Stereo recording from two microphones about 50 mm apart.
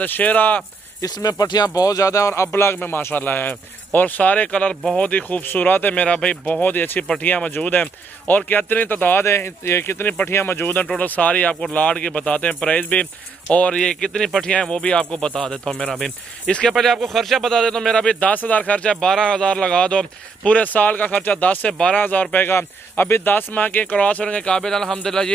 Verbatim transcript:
शेरा इसमें पट्टियाँ बहुत ज़्यादा है और अबलग में माशाल्लाह है और सारे कलर बहुत ही खूबसूरत है मेरा भाई। बहुत ही अच्छी पट्टियाँ मौजूद हैं और कितनी तादाद है, ये कितनी पट्टियाँ मौजूद हैं टोटल सारी आपको लाट की बताते हैं, प्राइस भी और ये कितनी पट्टियाँ हैं वो भी आपको बता देता हूँ मेरा भाई। इसके पहले आपको खर्चा बता देता हूँ मेरा भाई। दस हज़ार खर्चा, बारह हज़ार लगा दो, पूरे साल का खर्चा दस से बारह हज़ार रुपये का। अभी दस माह के क्रॉस होने के काबिल अल्हम्दुलिल्लाह।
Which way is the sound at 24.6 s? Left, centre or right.
Centre.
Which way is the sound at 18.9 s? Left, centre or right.
Centre.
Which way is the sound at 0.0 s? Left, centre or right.
Left.